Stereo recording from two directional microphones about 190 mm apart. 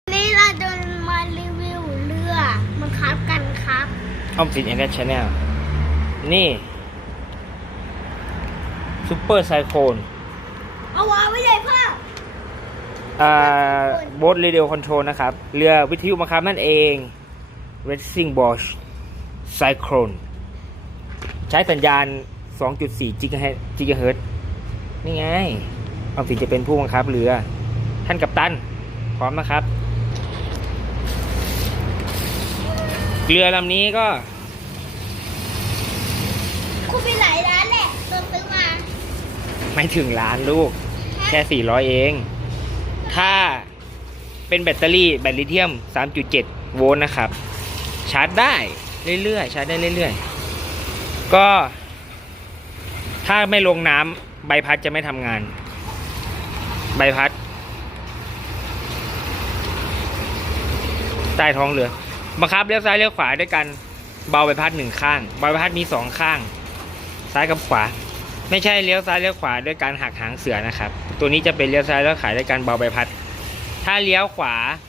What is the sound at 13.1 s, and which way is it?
Speech, 15° right (ahead or behind).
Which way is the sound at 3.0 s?
5° right (ahead or behind).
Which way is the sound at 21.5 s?
20° right (ahead or behind).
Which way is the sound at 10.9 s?
65° right (ahead or behind).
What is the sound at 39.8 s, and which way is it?
Speech, 5° right (ahead or behind).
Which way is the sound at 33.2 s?
5° left (ahead or behind).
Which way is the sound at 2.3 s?
5° right (ahead or behind).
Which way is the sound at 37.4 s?
50° right (ahead or behind).